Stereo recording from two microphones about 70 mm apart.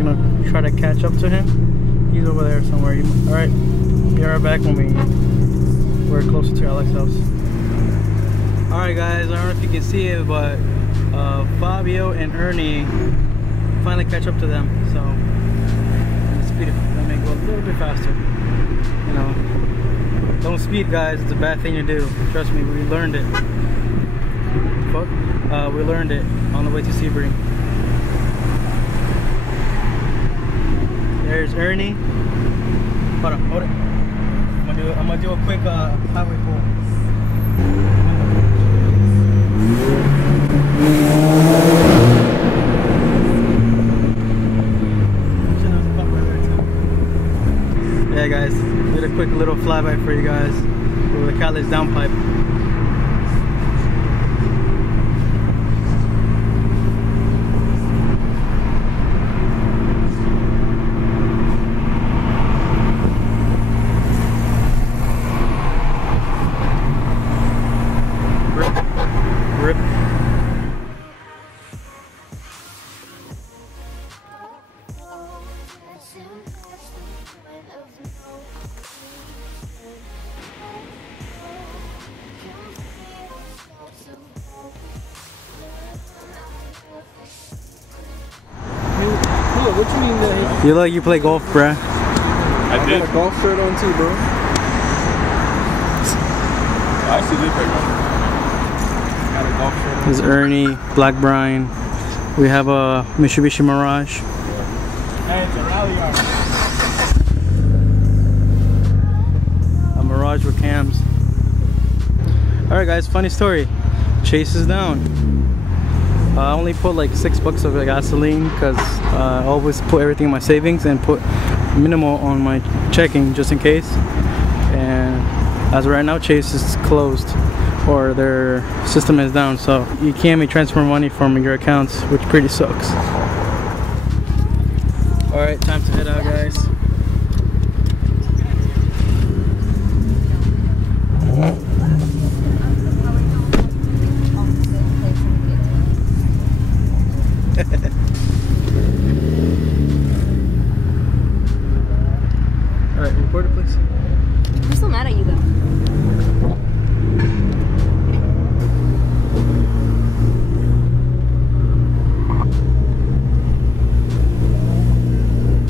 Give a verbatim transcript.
I'm gonna try to catch up to him. He's over there somewhere. All right, be right back when we we're closer to Alex's house. All right, guys. I don't know if you can see it, but uh, Fabio and Ernie finally catch up to them. So let me speed it. Let me go a little bit faster. You know, don't speed, guys. It's a bad thing to do. Trust me, we learned it. Fuck. Uh, we learned it on the way to Sebring. There's Ernie. Hold on, hold it. I'm gonna do, I'm gonna do a quick uh, highway pull. Yeah, guys, did a quick little flyby for you guys with the catalyst downpipe. What you mean that? You look like you play golf, bruh. I, I did. got a golf shirt on too, bro. I actually did play golf. Got a golf shirt on. This is Ernie, Black Brian. We have a Mitsubishi Mirage. Hey, it's a rally yard. A Mirage with cams. Alright, guys, funny story. Chase is down. I only put like six bucks of gasoline because uh, I always put everything in my savings and put minimal on my checking just in case. And as of right now, Chase is closed or their system is down, so you can't even transfer money from your accounts, which pretty sucks. Alright, time to head out, guys. Alright, record it, please. I'm still mad at you, though.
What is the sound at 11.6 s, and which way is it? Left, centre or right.
Speech, centre.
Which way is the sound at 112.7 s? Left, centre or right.
Centre.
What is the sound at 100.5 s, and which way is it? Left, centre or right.
Speech, centre.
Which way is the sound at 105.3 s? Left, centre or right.
Right.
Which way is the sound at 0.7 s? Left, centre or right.
Centre.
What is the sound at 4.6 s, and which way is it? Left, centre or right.
Speech, centre.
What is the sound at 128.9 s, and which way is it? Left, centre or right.
Speech, centre.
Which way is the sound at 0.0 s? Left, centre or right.
Centre.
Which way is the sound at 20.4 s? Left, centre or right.
Centre.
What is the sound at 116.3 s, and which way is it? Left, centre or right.
Speech, centre.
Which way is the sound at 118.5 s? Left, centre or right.
Centre.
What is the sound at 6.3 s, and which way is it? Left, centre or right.
Speech, centre.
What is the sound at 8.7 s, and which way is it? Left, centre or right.
Speech, centre.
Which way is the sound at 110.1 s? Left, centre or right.
Centre.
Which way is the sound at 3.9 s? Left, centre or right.
Centre.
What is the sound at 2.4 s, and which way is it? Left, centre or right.
Speech, centre.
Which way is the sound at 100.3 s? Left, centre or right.
Centre.